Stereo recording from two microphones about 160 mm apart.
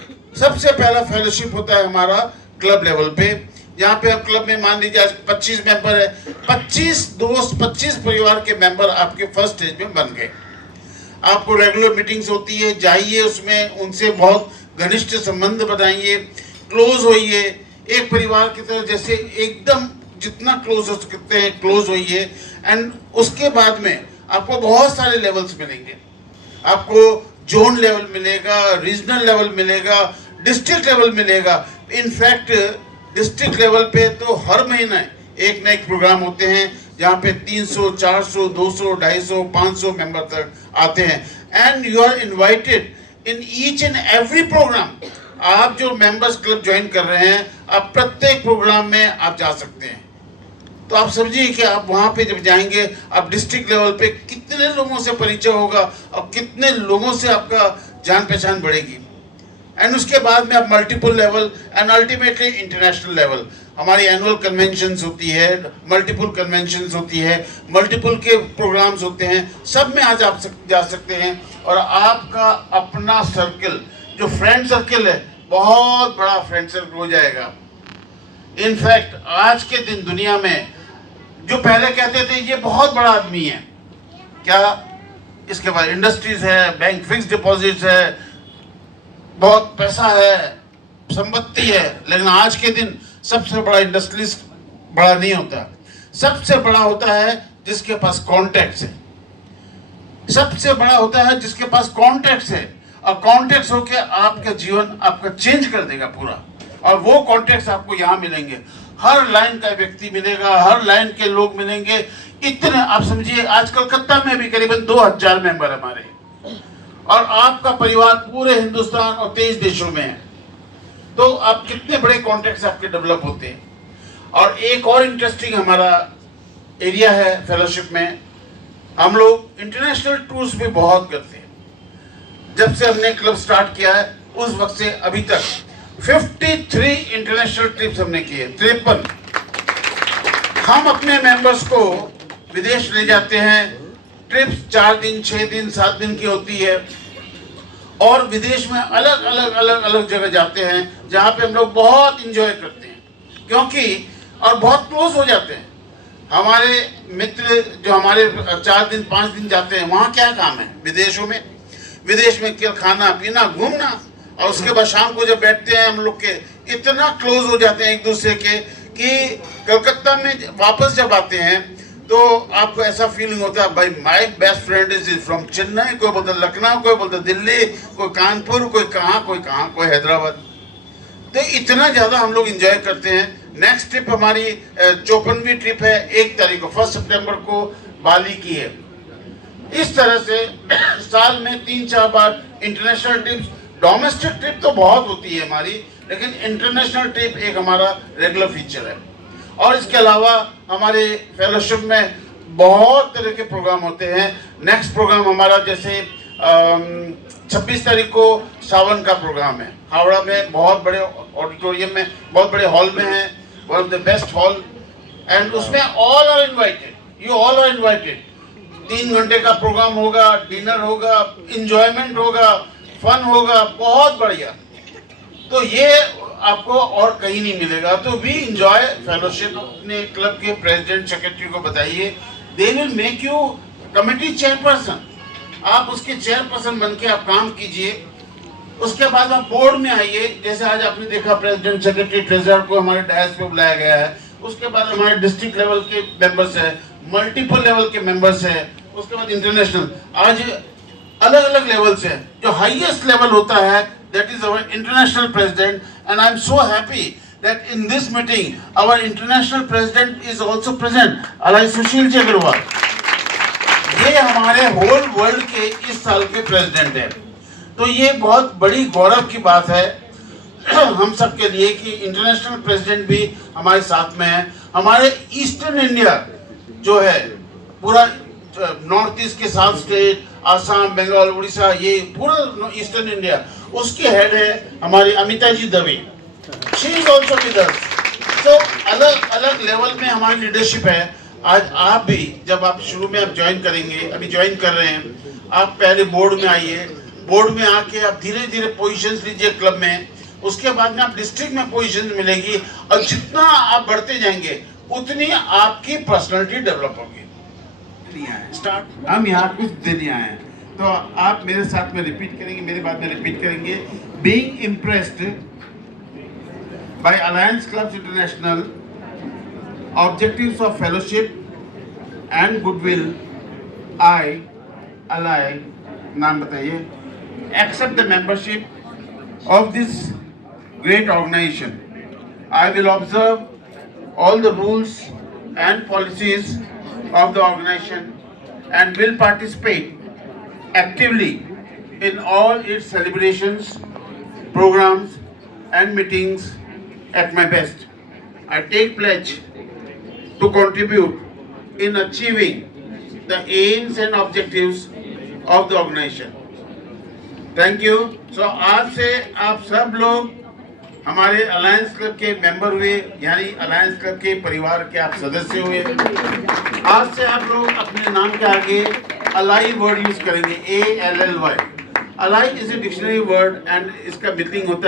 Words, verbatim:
सबसे पहला फेलोशिप होता है हमारा क्लब लेवल पे, जहाँ पे हम क्लब में मान लीजिए आज पच्चीस मेंबर है, पच्चीस दोस्त पच्चीस परिवार के मेंबर आपके फर्स्ट स्टेज में बन गए। आपको रेगुलर मीटिंग्स होती है, जाइए उसमें, उनसे बहुत घनिष्ठ संबंध बनाइए, क्लोज होइए, एक परिवार की तरह जैसे एकदम जितना क्लोज हो सकते हैं क्लोज होइए। एंड उसके बाद में आपको बहुत सारे लेवल्स मिलेंगे, आपको जोन लेवल मिलेगा, रीजनल लेवल मिलेगा, डिस्ट्रिक्ट लेवल मिलेगा। इनफैक्ट डिस्ट्रिक्ट लेवल पे तो हर महीने एक ना एक प्रोग्राम होते हैं जहाँ पे तीन सौ, चार सौ, दो सौ, ढाई सौ, पाँच सौ मेंबर तक आते हैं। And you are invited in each and every programme. आप जो मेंबर्स क्लब ज्वाइन कर रहे हैं, आप प्रत्येक प्रोग्राम में आप जा सकते हैं। तो आप समझिए कि आप वहाँ पे जब जाएंगे, आप डिस्ट्रिक्ट लेवल पे कितने लोगों से परिचय होगा और कितने लोगों से आपका जान पहचान बढ़ेगी। एंड उसके बाद में आप multiple level and ultimately international level. हमारी एनुअल कन्वेंशंस होती है, मल्टीपल कन्वेंशंस होती है, मल्टीपल के प्रोग्राम्स होते हैं, सब में आज आप सक, जा सकते हैं। और आपका अपना सर्कल जो फ्रेंड सर्कल है, बहुत बड़ा फ्रेंड सर्कल हो जाएगा। इनफैक्ट आज के दिन दुनिया में जो पहले कहते थे ये बहुत बड़ा आदमी है, क्या इसके बाद इंडस्ट्रीज है, बैंक फिक्स डिपॉजिट्स है, बहुत पैसा है, संपत्ति है, लेकिन आज के दिन सबसे बड़ा इंडस्ट्रियलिस्ट बड़ा नहीं होता। सबसे बड़ा होता है जिसके पास कॉन्टैक्ट्स है, सबसे बड़ा होता है जिसके पास कॉन्टैक्ट्स है, और कॉन्टैक्ट्स होके आपका जीवन आपका चेंज कर देगा पूरा। और वो कॉन्टैक्ट्स आपको यहाँ मिलेंगे, हर लाइन का व्यक्ति मिलेगा, हर लाइन के लोग मिलेंगे। इतने आप समझिए आज कलकत्ता में भी करीबन दो हजार मेंबर हमारे, और आपका परिवार पूरे हिंदुस्तान और तेईस देशों में है। तो आप कितने बड़े कॉन्टैक्ट्स आपके डेवलप होते हैं। और एक और इंटरेस्टिंग हमारा एरिया है फेलोशिप में, हम लोग इंटरनेशनल टूर्स भी बहुत करते हैं। जब से हमने क्लब स्टार्ट किया है उस वक्त से अभी तक तिरेपन इंटरनेशनल ट्रिप्स हमने किए, तिरपन। हम अपने मेंबर्स को विदेश ले जाते हैं। ट्रिप्स चार दिन, छह दिन, सात दिन की होती है, और विदेश में अलग अलग अलग अलग जगह जाते हैं जहाँ पे हम लोग बहुत इंजॉय करते हैं, क्योंकि और बहुत क्लोज हो जाते हैं। हमारे मित्र जो हमारे चार दिन पाँच दिन जाते हैं, वहाँ क्या काम है विदेशों में? विदेश में क्या खाना पीना, घूमना, और उसके बाद शाम को जब बैठते हैं हम लोग के इतना क्लोज हो जाते हैं एक दूसरे के कि कलकत्ता में वापस जब आते हैं तो आपको ऐसा फीलिंग होता है, भाई my best friend is from Chennai, कोई बोलता लखनऊ, कोई बोलता दिल्ली, कोई कानपुर, कोई कहाँ कोई कहाँ कोई हैदराबाद। तो इतना ज़्यादा हम लोग इंजॉय करते हैं। नेक्स्ट ट्रिप हमारी चौपनवीं ट्रिप है, एक तारीख को फर्स्ट सितंबर को बाली की है। इस तरह से साल में तीन चार बार इंटरनेशनल ट्रिप्स, डोमेस्टिक ट्रिप तो बहुत होती है हमारी, लेकिन इंटरनेशनल ट्रिप एक हमारा रेगुलर फीचर है। और इसके अलावा हमारे फेलोशिप में बहुत तरह के प्रोग्राम होते हैं। नेक्स्ट प्रोग्राम हमारा जैसे छब्बीस तारीख को सावन का प्रोग्राम है, हावड़ा में बहुत बड़े ऑडिटोरियम में, बहुत बड़े हॉल में है, one of the best hall, and उसमें all are invited, you all are invited. तीन घंटे का प्रोग्राम होगा, डिनर होगा, इंजॉयमेंट होगा, फन होगा, बहुत बढ़िया। तो ये आपको और कहीं नहीं मिलेगा। तो वी इंजॉय फेलोशिप। अपने क्लब के प्रेसिडेंट सेक्रेटरी को बताइए, they will make you committee chairperson, आप उसके चेयरपर्सन बन के आप काम कीजिए। उसके बाद आप बोर्ड में आइए, जैसे आज आपने देखा प्रेसिडेंट सेक्रेटरी ट्रेजरर को हमारे डायस पे बुलाया गया है। उसके बाद हमारे डिस्ट्रिक्ट लेवल के मेंबर्स है, मल्टीपल लेवल के मेंबर्स है, उसके बाद इंटरनेशनल, आज अलग अलग लेवल से जो हाईएस्ट लेवल होता है, that is our international president, and I am so happy that in this meeting our international president is also present, Alai Sushil ji Agarwal. ये हमारे होल वर्ल्ड के इस साल के प्रेसिडेंट है। तो ये बहुत बड़ी गौरव की बात है हम सब के लिए कि इंटरनेशनल प्रेसिडेंट भी हमारे साथ में है। हमारे ईस्टर्न इंडिया जो है, पूरा नॉर्थ ईस्ट के सात स्टेट, आसाम, बंगाल, उड़ीसा, ये पूरा ईस्टर्न इंडिया, उसके हेड है हमारी अमिता जी Dave, she is also with us. तो अलग अलग लेवल में हमारी लीडरशिप है। आज आप भी, जब आप शुरू में आप ज्वाइन करेंगे, अभी ज्वाइन कर रहे हैं, आप पहले बोर्ड में आइए, बोर्ड में आके आप धीरे धीरे पोजीशंस लीजिए क्लब में, उसके बाद में आप डिस्ट्रिक्ट में पोजीशन मिलेगी, और जितना आप बढ़ते जाएंगे उतनी आपकी पर्सनालिटी डेवलप होगी। स्टार्ट हम यहाँ कुछ देने आए हैं, तो आप मेरे साथ में रिपीट करेंगे, मेरे बाद में रिपीट करेंगे। Being impressed by alliance clubs international, objectives of fellowship and goodwill, आई अलाई, नाम बताइए, accept the membership of this great organisation. I will observe all the rules and policies of the organization and will participate actively in all its celebrations, programs and meetings at my best. I take pledge to contribute in achieving the aims and objectives of the organization. Thank you. So आज से आप सब लोग हमारे alliance club के member हुए, यानी alliance club के परिवार के आप सदस्य हुए। आज से आप लोग अपने नाम के आगे अलाई वर्ड यूज करेंगे, A L L Y. Alai is a dictionary word and इसका मीनिंग होता है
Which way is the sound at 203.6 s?
70° right (ahead or behind).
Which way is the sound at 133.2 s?
90° right.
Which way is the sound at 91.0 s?
45° left (ahead or behind).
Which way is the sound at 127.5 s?
75° right (ahead or behind).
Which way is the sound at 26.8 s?
90° right.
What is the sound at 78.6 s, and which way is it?
A man's voice, centre (ahead or behind).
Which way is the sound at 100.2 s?
90° left.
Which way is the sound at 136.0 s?
90° right.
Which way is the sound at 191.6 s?
70° right (ahead or behind).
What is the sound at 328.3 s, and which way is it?
A man's voice, 70° right (ahead or behind).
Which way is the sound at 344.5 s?
25° right (ahead or behind).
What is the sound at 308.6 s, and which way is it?
Speech, 65° right (ahead or behind).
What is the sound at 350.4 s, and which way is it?
A man's voice, 90° right.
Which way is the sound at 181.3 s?
90° right.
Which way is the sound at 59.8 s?
90° right.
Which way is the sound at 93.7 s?
60° left (ahead or behind).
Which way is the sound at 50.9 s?
90° right.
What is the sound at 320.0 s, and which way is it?
Speech, 55° right (ahead or behind).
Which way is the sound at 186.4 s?
70° right (ahead or behind).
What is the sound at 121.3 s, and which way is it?
A man's voice, 40° right (ahead or behind).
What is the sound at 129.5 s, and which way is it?
Speech, 90° right.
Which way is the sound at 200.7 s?
70° right (ahead or behind).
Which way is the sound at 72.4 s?
60° right (ahead or behind).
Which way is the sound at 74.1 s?
55° right (ahead or behind).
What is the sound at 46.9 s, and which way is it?
Speech, 90° right.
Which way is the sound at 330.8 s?
80° right.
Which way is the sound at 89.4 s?
30° left (ahead or behind).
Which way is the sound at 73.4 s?
75° right (ahead or behind).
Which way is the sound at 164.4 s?
90° right.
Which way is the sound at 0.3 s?
90° right.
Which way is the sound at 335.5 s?
90° right.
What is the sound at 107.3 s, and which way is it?
Speech, 70° left (ahead or behind).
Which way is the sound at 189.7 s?
70° right (ahead or behind).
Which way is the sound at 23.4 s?
90° right.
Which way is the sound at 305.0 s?
60° right (ahead or behind).